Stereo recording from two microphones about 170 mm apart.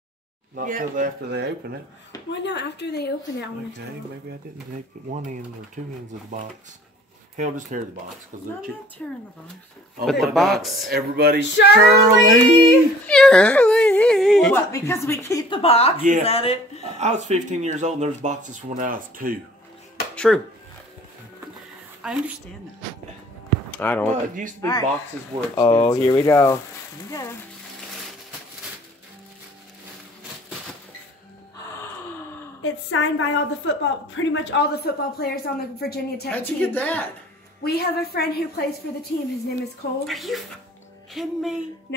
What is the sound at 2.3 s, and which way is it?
A woman's voice, 90° left.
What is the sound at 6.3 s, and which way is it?
Speech, 45° right (ahead or behind).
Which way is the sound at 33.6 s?
90° left.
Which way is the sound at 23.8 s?
10° left (ahead or behind).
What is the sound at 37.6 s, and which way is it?
Speech, 70° left (ahead or behind).